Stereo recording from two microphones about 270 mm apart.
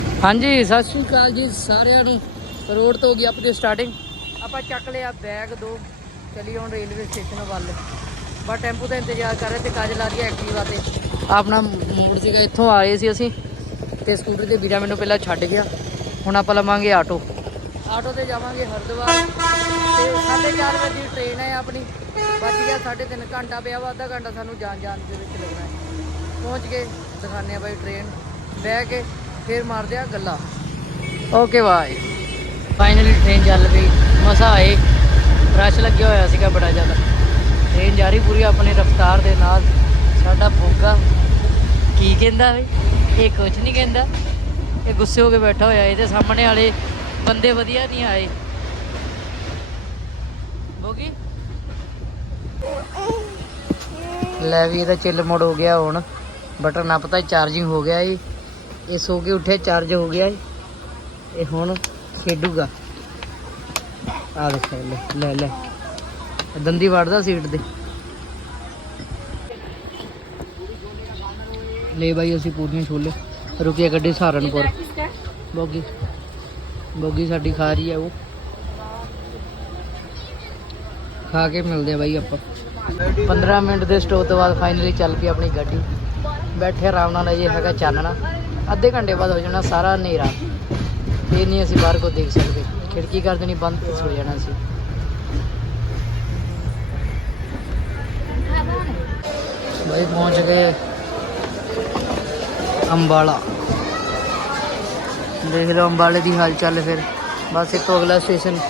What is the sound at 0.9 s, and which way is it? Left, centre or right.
Speech, centre.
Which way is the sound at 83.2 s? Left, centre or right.
Centre.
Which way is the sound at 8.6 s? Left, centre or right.
Centre.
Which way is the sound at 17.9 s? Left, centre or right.
Right.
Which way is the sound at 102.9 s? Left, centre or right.
Centre.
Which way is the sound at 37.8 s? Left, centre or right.
Centre.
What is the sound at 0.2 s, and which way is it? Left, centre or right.
Speech, centre.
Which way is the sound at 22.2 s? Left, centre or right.
Right.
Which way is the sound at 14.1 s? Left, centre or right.
Centre.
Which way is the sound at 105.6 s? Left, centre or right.
Centre.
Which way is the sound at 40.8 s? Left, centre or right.
Centre.